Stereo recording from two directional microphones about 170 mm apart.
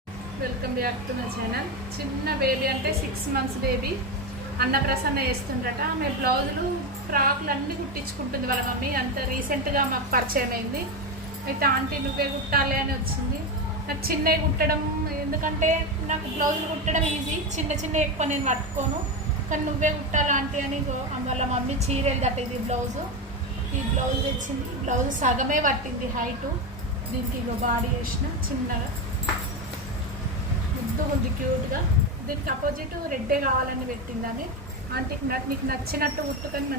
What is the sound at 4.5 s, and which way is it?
A woman's voice, 65° right (ahead or behind).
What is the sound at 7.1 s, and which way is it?
A woman's voice, 60° right (ahead or behind).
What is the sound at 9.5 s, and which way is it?
A woman's voice, 55° right (ahead or behind).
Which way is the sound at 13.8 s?
60° right (ahead or behind).